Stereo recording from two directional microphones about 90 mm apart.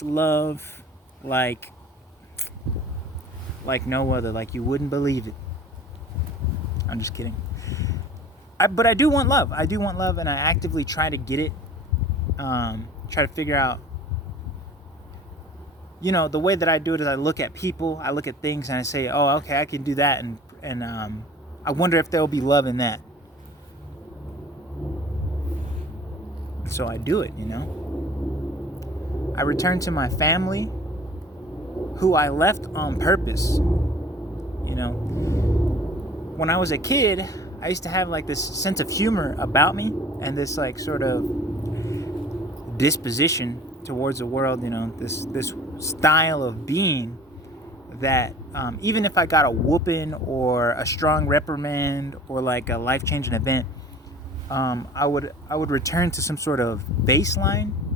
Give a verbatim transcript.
love like like no other. Like you wouldn't believe it. I'm just kidding. I, but I do want love. I do want love, and I actively try to get it. Um, try to figure out, you know, the way that I do it is I look at people, I look at things, and I say, oh, okay, I can do that, and and um, I wonder if there will be love in that. So I do it, you know. I return to my family, who I left on purpose. You know, when I was a kid, I used to have like this sense of humor about me and this like sort of disposition towards the world, you know, this this style of being that um, even if I got a whooping or a strong reprimand or like a life-changing event, um, I would I would return to some sort of baseline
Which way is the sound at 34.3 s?
35° left (ahead or behind).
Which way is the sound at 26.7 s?
35° left (ahead or behind).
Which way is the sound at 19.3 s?
35° left (ahead or behind).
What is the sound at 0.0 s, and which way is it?
Speech, 25° left (ahead or behind).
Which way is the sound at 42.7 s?
35° left (ahead or behind).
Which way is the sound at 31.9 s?
35° left (ahead or behind).